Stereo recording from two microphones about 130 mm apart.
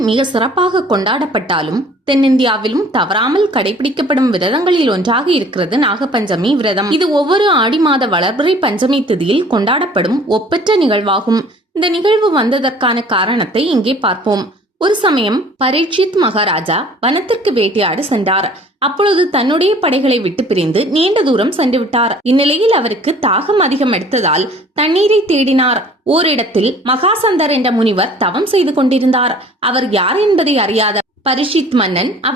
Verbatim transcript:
மிக சிறப்பாக கொண்டாடப்பட்டாலும் தென்னிந்தியாவிலும் தவறாமல் கடைபிடிக்கப்படும் விரதங்களில் ஒன்றாக இருக்கிறது நாகபஞ்சமி விரதம். இது ஒவ்வொரு ஆடி மாத வளர்பிறை பஞ்சமி திதியில் கொண்டாடப்படும் ஒப்பற்ற நிகழ்வாகும். இந்த நிகழ்வு வந்ததற்கான காரணத்தை இங்கே பார்ப்போம். ஒரு சமயம் பரீட்சித் மகாராஜா வனத்திற்கு வேட்டையாட சென்றார். அப்பொழுது தன்னுடைய படைகளை விட்டு பிரிந்து நீண்ட தூரம் சென்று விட்டார். இந்நிலையில் அவருக்கு தாகம் அதிகம் எடுத்ததால் தண்ணீரை தேடினார். ஓரிடத்தில் மகாசந்தர் என்ற முனிவர் தவம் செய்து கொண்டிருந்தார். அவர் யார் என்பதை அறியாத பரீட்சித் மன்னன்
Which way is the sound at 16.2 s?
45° right (ahead or behind).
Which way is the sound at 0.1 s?
40° right (ahead or behind).